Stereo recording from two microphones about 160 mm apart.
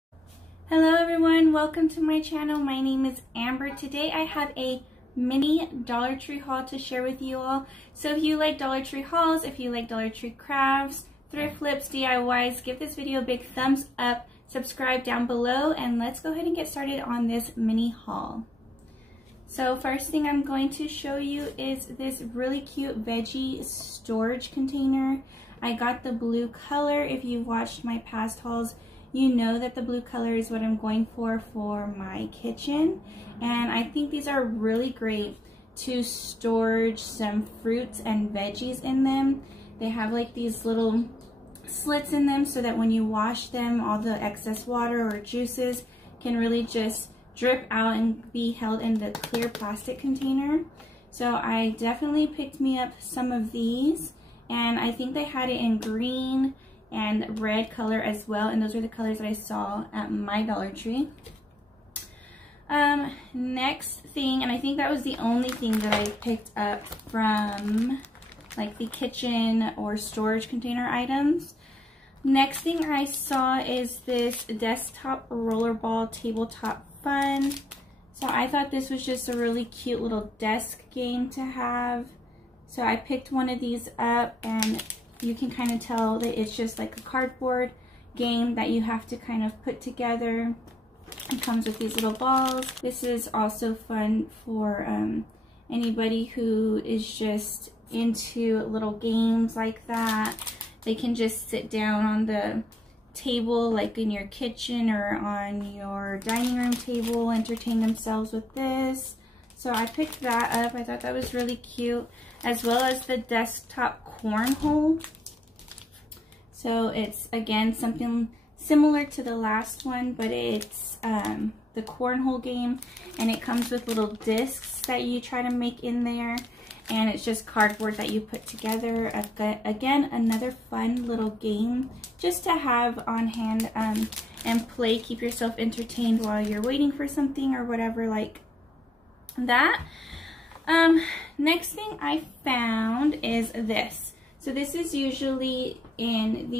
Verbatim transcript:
Hello everyone, welcome to my channel. My name is Amber. Today I have a mini Dollar Tree haul to share with you all. So if you like Dollar Tree hauls, if you like Dollar Tree crafts, thrift flips, D I Ys, give this video a big thumbs up, subscribe down below, and let's go ahead and get started on this mini haul. So first thing I'm going to show you is this really cute veggie storage container. I got the blue color. If you've watched my past hauls, you know that the blue color is what I'm going for for my kitchen, and I think these are really great to store some fruits and veggies in them. They have like these little slits in them so that when you wash them, all the excess water or juices can really just drip out and be held in the clear plastic container. So I definitely picked me up some of these, and I think they had it in green and red color as well, and those are the colors that I saw at my Dollar Tree. Um, next thing, and I think that was the only thing that I picked up from like the kitchen or storage container items. Next thing I saw is this desktop rollerball tabletop fun. So I thought this was just a really cute little desk game to have. So I picked one of these up, and you can kind of tell that it's just like a cardboard game that you have to kind of put together. It comes with these little balls. This is also fun for um, anybody who is just into little games like that. They can just sit down on the table like in your kitchen or on your dining room table, entertain themselves with this. So I picked that up. I thought that was really cute, as well as the desktop cornhole. So it's again something similar to the last one, but it's um, the cornhole game, and it comes with little discs that you try to make in there, and it's just cardboard that you put together. Again, another fun little game just to have on hand um, and play, keep yourself entertained while you're waiting for something or whatever like that. Um, next thing I found is this. So this is usually in the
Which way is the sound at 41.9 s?
15° left (ahead or behind).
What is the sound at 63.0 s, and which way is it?
A woman's voice, 5° left (ahead or behind).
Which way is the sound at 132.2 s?
20° left (ahead or behind).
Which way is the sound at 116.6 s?
30° left (ahead or behind).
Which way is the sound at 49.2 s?
Centre (ahead or behind).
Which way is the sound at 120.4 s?
15° left (ahead or behind).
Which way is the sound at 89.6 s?
15° left (ahead or behind).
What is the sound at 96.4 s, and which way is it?
Speech, 35° left (ahead or behind).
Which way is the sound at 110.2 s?
10° left (ahead or behind).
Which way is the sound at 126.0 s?
20° left (ahead or behind).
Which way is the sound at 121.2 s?
30° left (ahead or behind).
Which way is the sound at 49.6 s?
15° left (ahead or behind).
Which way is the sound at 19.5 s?
10° left (ahead or behind).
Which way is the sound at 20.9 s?
10° left (ahead or behind).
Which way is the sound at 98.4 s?
15° left (ahead or behind).